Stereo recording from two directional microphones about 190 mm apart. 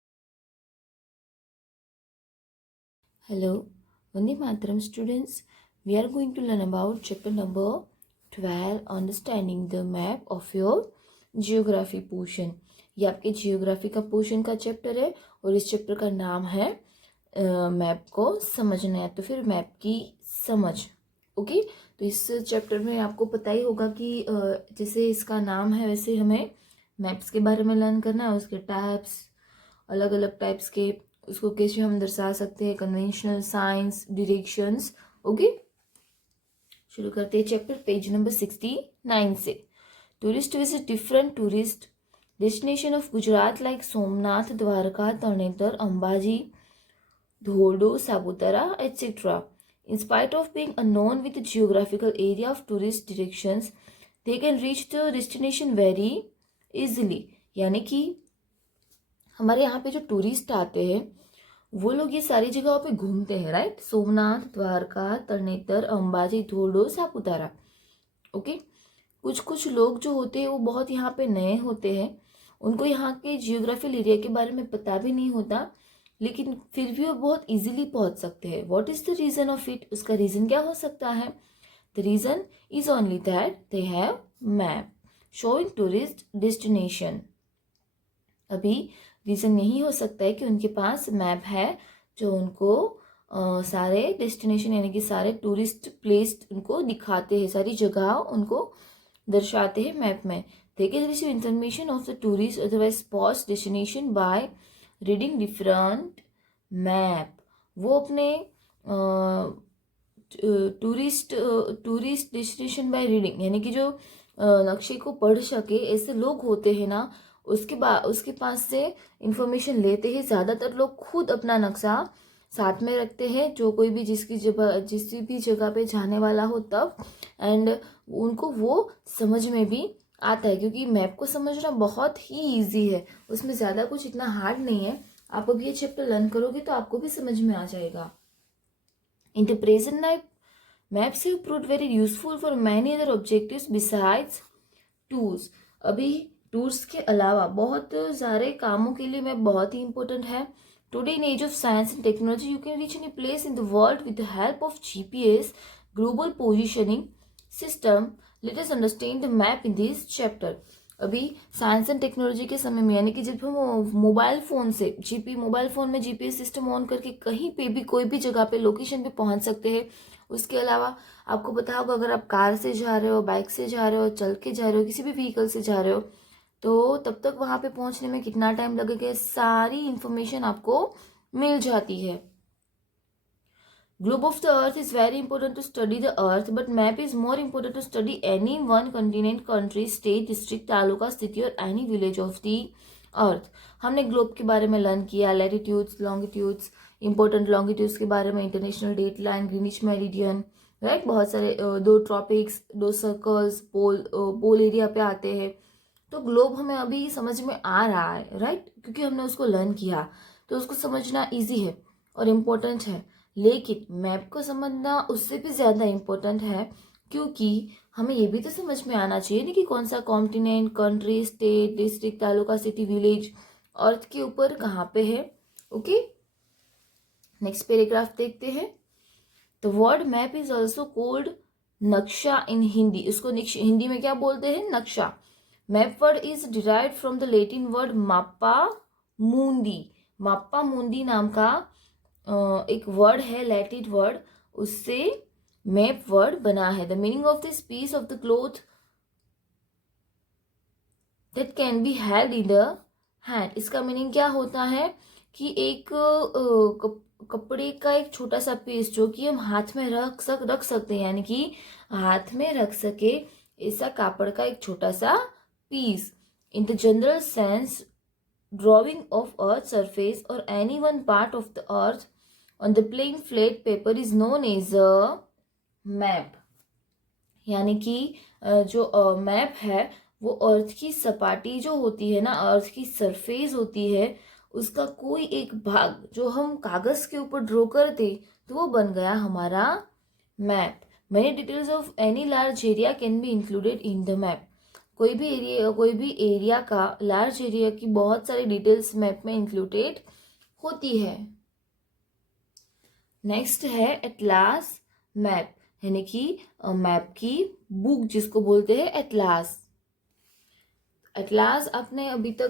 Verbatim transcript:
Hello, Vande Mataram students. We are going to learn about chapter number twelve, understanding the map of your geography portion. ये आपके geography का portion का chapter है और इस chapter का नाम है मैप को समझना है तो फिर मैप की समझ. ओके, तो इस चैप्टर में आपको पता ही होगा कि जैसे इसका नाम है वैसे हमें मैप्स के बारे में लर्न करना है, उसके टाइप्स, अलग अलग टाइप्स के, उसको कैसे हम दर्शा सकते हैं, कन्वेंशनल, साइंस, डायरेक्शंस. ओके, शुरू करते हैं chapter page number sixty nine से. Tourist visit different tourist destination of Gujarat like Somnath, Dwarka, Tarnetar, Ambaji, Dhordo, Saputara, etcetera. In spite of being unknown with the geographical area of tourist directions, they can reach the destination very easily. यानी कि हमारे यहाँ पे जो tourist आते हैं वो लोग ये सारी जगहों पे घूमते हैं, राइट. सोमनाथ, द्वारका, तरणेतर, अंबाजी, धोरडो, सापुतारा. ओके, कुछ कुछ लोग जो होते हैं वो बहुत यहाँ पे नए होते हैं, उनको यहाँ के जियोग्राफिकल एरिया के बारे में पता भी नहीं होता, लेकिन फिर भी वो बहुत इजीली पहुँच सकते हैं. What is the reason of it? उसका रीज़न क्या हो सकता है? The reason is only that they have map showing tourist destination. अभी रीज़न यही हो सकता है कि उनके पास मैप है जो उनको आ, सारे डेस्टिनेशन यानी कि सारे टूरिस्ट प्लेस उनको दिखाते हैं, सारी जगह उनको दर्शाते हैं मैप में. They can receive information of the tourist otherwise spots destination by reading different map. वो अपने tourist tourist destination by reading यानी कि जो नक्शे को पढ़ सके ऐसे लोग होते हैं ना, उसके बाद उसके पास से इंफॉर्मेशन लेते हैं. ज़्यादातर लोग खुद अपना नक्शा साथ में रखते हैं, जो कोई भी जिसकी जगह जिस भी जगह पे जाने वाला हो तब, एंड उनको वो समझ में भी आता है क्योंकि मैप को समझना बहुत ही इजी है, उसमें ज़्यादा कुछ इतना हार्ड नहीं है. आप अभी ये चैप्टर लर्न करोगे तो आपको भी समझ में आ जाएगा. In the present time maps have proved very useful for many other objectives besides tours. अभी टूर्स के अलावा बहुत सारे कामों के लिए मैप बहुत ही इंपॉर्टेंट है. Today in as of science and technology you can reach any place in the world with the help of GPS, global positioning, system, let us understand the map in this chapter. अभी science and technology के समय में, यानी कि जब हम mobile phone से GP mobile phone में जीपीएस सिस्टम ऑन करके कहीं पे भी कोई भी जगह पे लोकेशन पे पहुंच सकते हैं। उसके अलावा आपको पता होगा, अगर आप कार से जा रहे हो, बाइक से जा रहे हो, चल के जा रहे हो, किसी भी व्हीकल से जा रहे हो, तो तब तक वहाँ पे पहुँचने में कितना टाइम लगेगा, सारी इंफॉर्मेशन आपको मिल जाती है। Globe of the earth is very important to study the earth, but map is more important to study any one continent, country, state, district, taluka, स्थिति और any village of the earth। हमने globe के बारे में learn किया, latitudes, longitudes, important longitudes के बारे में, international date line, Greenwich meridian, right, बहुत सारे दो ट्रॉपिक्स, दो सर्कल्स, पोल पोल एरिया पे आते हैं। तो ग्लोब हमें अभी समझ में आ रहा है, राइट, क्योंकि हमने उसको लर्न किया, तो उसको समझना ईजी है और इम्पोर्टेंट है। लेकिन मैप को समझना उससे भी ज़्यादा इम्पोर्टेंट है, क्योंकि हमें ये भी तो समझ में आना चाहिए ना कि कौन सा continent, country, state, district, taluka, city, village अर्थ के ऊपर कहाँ पे है। ओके, नेक्स्ट पैराग्राफ देखते हैं। The word map is also called नक्शा इन हिंदी। इसको हिंदी में क्या बोलते हैं, नक्शा। Map word is derived from the Latin word माप्पा मुंडी। माप्पा मुंडी नाम का एक वर्ड है, लैटिन वर्ड, उससे मैप वर्ड बना है। The meaning of this piece of the cloth that can be held in the hand. इसका मीनिंग क्या होता है कि एक कपड़े का एक छोटा सा पीस जो कि हम हाथ में रख सक रख सकते हैं, यानी कि हाथ में रख सके, ऐसा कापड़ का एक छोटा सा piece. In the general sense, drawing of earth surface or any one part of the earth on the plain flat paper is known as a map। यानी कि जो मैप है वो अर्थ की सपाटी जो होती है ना, अर्थ की सरफेस होती है, उसका कोई एक भाग जो हम कागज के ऊपर ड्रॉ करते तो वो बन गया हमारा map. Many details of any large area can be included in the map। कोई भी एरिया कोई भी एरिया का, लार्ज एरिया की बहुत सारी डिटेल्स मैप में इंक्लूडेड होती है। नेक्स्ट है एटलास मैप, यानी कि मैप की बुक जिसको बोलते हैं एटलास। एटलास आपने अभी तक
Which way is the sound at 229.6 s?
30° left (ahead or behind).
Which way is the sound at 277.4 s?
30° left (ahead or behind).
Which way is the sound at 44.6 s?
30° left (ahead or behind).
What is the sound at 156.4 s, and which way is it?
A woman's voice, 30° left (ahead or behind).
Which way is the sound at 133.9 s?
20° left (ahead or behind).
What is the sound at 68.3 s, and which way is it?
Speech, 25° left (ahead or behind).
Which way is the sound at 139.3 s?
35° left (ahead or behind).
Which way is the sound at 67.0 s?
25° left (ahead or behind).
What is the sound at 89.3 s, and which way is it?
A woman's voice, 30° left (ahead or behind).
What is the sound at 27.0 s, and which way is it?
Speech, 20° left (ahead or behind).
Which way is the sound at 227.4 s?
20° left (ahead or behind).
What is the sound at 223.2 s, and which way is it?
A woman's voice, 25° left (ahead or behind).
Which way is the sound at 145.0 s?
45° left (ahead or behind).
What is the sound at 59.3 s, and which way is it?
Speech, 25° left (ahead or behind).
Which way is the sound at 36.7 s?
30° left (ahead or behind).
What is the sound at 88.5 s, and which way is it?
Speech, 35° left (ahead or behind).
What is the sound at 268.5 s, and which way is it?
Speech, 30° left (ahead or behind).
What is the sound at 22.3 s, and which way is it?
Speech, 20° left (ahead or behind).